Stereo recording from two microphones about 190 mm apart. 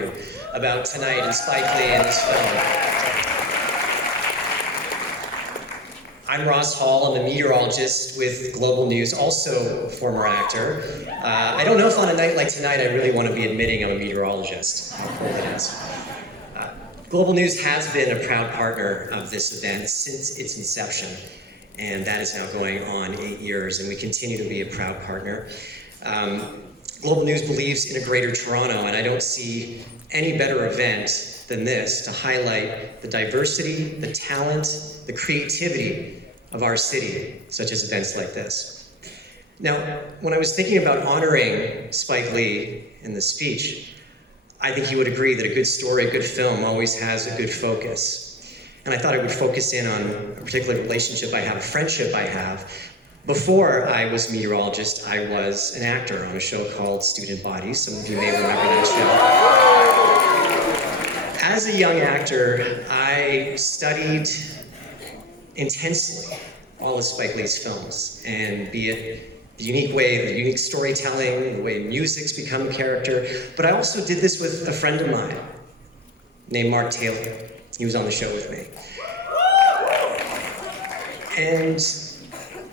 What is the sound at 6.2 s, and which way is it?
A man's voice, 60° right (ahead or behind).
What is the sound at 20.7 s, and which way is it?
Speech, 60° right (ahead or behind).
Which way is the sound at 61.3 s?
60° right (ahead or behind).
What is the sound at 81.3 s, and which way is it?
A man's voice, 60° right (ahead or behind).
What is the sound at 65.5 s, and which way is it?
A man's voice, 60° right (ahead or behind).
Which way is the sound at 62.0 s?
60° right (ahead or behind).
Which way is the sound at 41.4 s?
60° right (ahead or behind).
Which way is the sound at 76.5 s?
60° right (ahead or behind).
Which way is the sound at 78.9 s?
60° right (ahead or behind).